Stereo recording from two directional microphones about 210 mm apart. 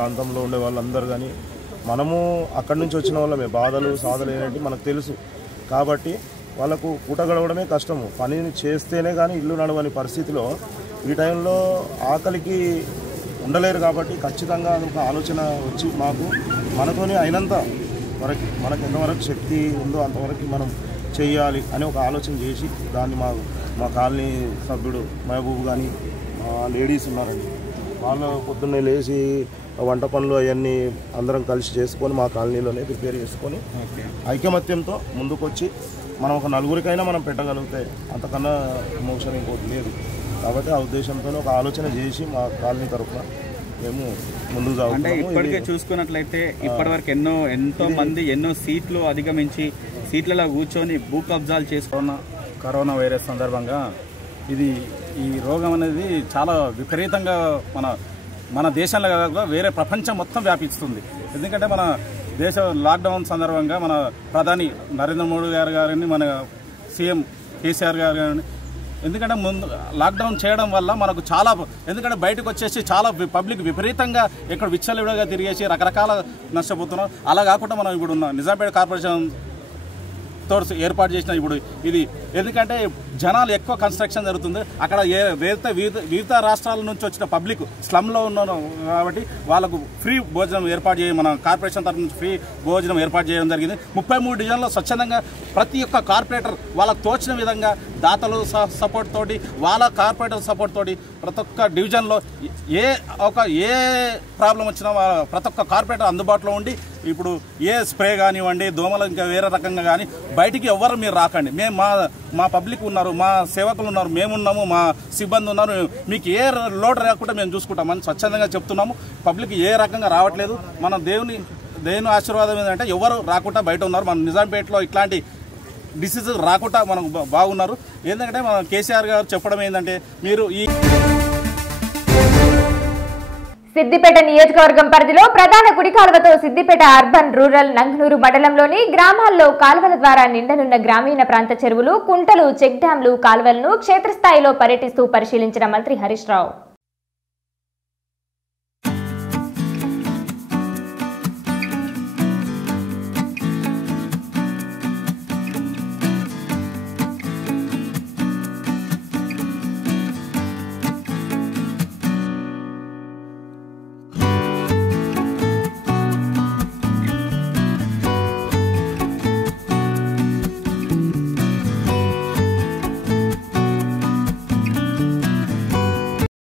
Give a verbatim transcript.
ప్రాంతంలో ఉండే వాళ్ళందరూ కానీ మనము అక్కడి నుంచి వచ్చిన వాళ్ళమే, బాధలు సాధలు ఏంటి మనకు తెలుసు. కాబట్టి వాళ్ళకు పూట గడవడమే కష్టము. పనిని చేస్తేనే కానీ ఇల్లు నడవని పరిస్థితిలో ఈ టైంలో ఆకలికి ఉండలేరు. కాబట్టి ఖచ్చితంగా ఒక ఆలోచన వచ్చి మాకు మనతోనే అయినంత వరకు మనకు ఎంతవరకు శక్తి ఉందో అంతవరకు మనం చేయాలి అని ఒక ఆలోచన చేసి దాన్ని మా మా కాలనీ సభ్యుడు మహబూబ్ కానీ లేడీస్ ఉన్నారండి, వాళ్ళు పొద్దున్నే లేచి వంట పనులు అవన్నీ అందరం కలిసి చేసుకొని మా కాలనీలోనే ప్రిపేర్ చేసుకొని ఐకమత్యంతో ముందుకొచ్చి మనం ఒక నలుగురికైనా మనం పెట్టగలిగితే అంతకన్నా మోషన్ ఇంకోటి లేదు. కాబట్టి ఆ ఉద్దేశంతో ఒక ఆలోచన చేసి మా కాలనీ తరఫున మేము ముందుకు సాగుతాము. అంటే ఇప్పటికే చూసుకున్నట్లయితే ఇప్పటివరకు ఎన్నో ఎంతో మంది ఎన్నో సీట్లు అధిగమించి సీట్లలో కూర్చొని భూ కబ్జాలు చేసుకున్న కరోనా వైరస్ సందర్భంగా ఇది ఈ రోగం అనేది చాలా విపరీతంగా మన మన దేశంలో కాకుండా వేరే ప్రపంచం మొత్తం వ్యాపిస్తుంది. ఎందుకంటే మన దేశ లాక్డౌన్ సందర్భంగా మన ప్రధాని నరేంద్ర మోడీ గారు గారిని మన సీఎం కేసీఆర్ గారు గారిని ఎందుకంటే ముందు లాక్డౌన్ చేయడం వల్ల మనకు చాలా ఎందుకంటే బయటకు వచ్చేసి చాలా పబ్లిక్ విపరీతంగా ఇక్కడ విచ్చలవిడిగా తిరిగేసి రకరకాల నష్టపోతున్నాం. అలా కాకుండా మనం ఇప్పుడు ఉన్న నిజాంపేట కార్పొరేషన్ తోడు ఏర్పాటు చేసిన ఇప్పుడు ఇది ఎందుకంటే జనాలు ఎక్కువ కన్స్ట్రక్షన్ జరుగుతుంది. అక్కడ ఏ వేరే వివిధ వివిధ రాష్ట్రాల నుంచి వచ్చిన పబ్లిక్ స్లమ్లో ఉన్నారు కాబట్టి వాళ్ళకు ఫ్రీ భోజనం ఏర్పాటు చేయ మన కార్పొరేషన్ తరఫు నుంచి ఫ్రీ భోజనం ఏర్పాటు చేయడం జరిగింది. ముప్పై మూడు డివిజన్లో స్వచ్ఛందంగా ప్రతి ఒక్క కార్పొరేటర్ వాళ్ళకు తోచిన విధంగా దాతలు సపోర్ట్ తోటి వాళ్ళ కార్పొరేటర్ సపోర్ట్ తోటి ప్రతి ఒక్క డివిజన్లో ఏ ఒక ఏ ప్రాబ్లం వచ్చినా ప్రతి ఒక్క కార్పొరేటర్ అందుబాటులో ఉండి ఇప్పుడు ఏ స్ప్రే కానివ్వండి దోమలు ఇంకా వేరే రకంగా కానీ బయటికి ఎవ్వరు మీరు రాకండి, మేము మా మా పబ్లిక్ ఉన్నారు, మా సేవకులు ఉన్నారు, మేమున్నాము, మా సిబ్బంది ఉన్నారు, మీకు ఏ లోటు రాకుండా మేము చూసుకుంటామని స్వచ్ఛందంగా చెప్తున్నాము. పబ్లిక్ ఏ రకంగా రావట్లేదు. మన దేవుని దేవుని ఆశీర్వాదం ఏంటంటే ఎవరు రాకుండా బయట ఉన్నారు. మన నిజాంపేటలో ఇట్లాంటి డిసీజ్ రాకుండా మనం బాగున్నారు. ఎందుకంటే మన కేసీఆర్ గారు చెప్పడం ఏంటంటే మీరు ఈ సిద్దిపేట నియోజకవర్గం పరిధిలో ప్రధాన కుడి కాలువతో సిద్దిపేట అర్బన్ రూరల్ నంగనూరు మండలంలోని గ్రామాల్లో కాలువల ద్వారా నిండనున్న గ్రామీణ ప్రాంత చెరువులు, కుంటలు, చెక్ డ్యాంలు, కాలువలను క్షేత్రస్థాయిలో పర్యటిస్తూ పరిశీలించిన మంత్రి హరీష్ రావు.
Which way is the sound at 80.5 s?
5° left (ahead or behind).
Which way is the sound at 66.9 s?
10° right (ahead or behind).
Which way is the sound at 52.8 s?
10° right (ahead or behind).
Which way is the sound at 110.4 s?
5° right (ahead or behind).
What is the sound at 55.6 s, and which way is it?
Speech, 5° right (ahead or behind).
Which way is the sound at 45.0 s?
55° left (ahead or behind).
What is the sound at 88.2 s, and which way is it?
A man's voice, 10° right (ahead or behind).